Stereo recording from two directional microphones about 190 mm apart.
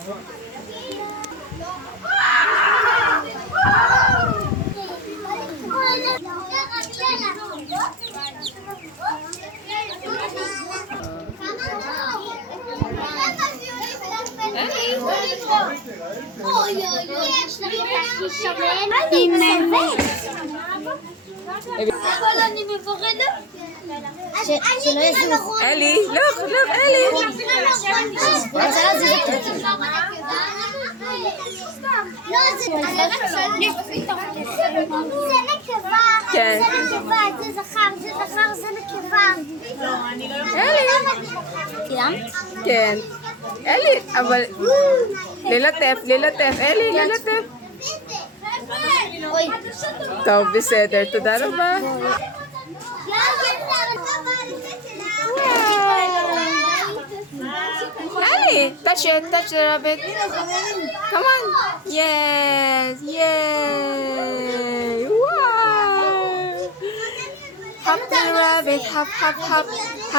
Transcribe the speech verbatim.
Ellie, look, look, Ellie. כן. זה נקבה, זה זכר, זה זכר, זה נקבה. אלי. כן. אלי, אבל... ללטף, ללטף, אלי, ללטף. טוב, בסדר, תודה רבה. Ellie, touch it, touch the rabbit. Come on. Yes, yay. Wow. Hop the rabbit, hop, hop, hop.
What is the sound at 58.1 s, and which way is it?
Speech, 20° left (ahead or behind).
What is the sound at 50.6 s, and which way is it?
Speech, 15° left (ahead or behind).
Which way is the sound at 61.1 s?
20° left (ahead or behind).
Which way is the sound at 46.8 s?
15° left (ahead or behind).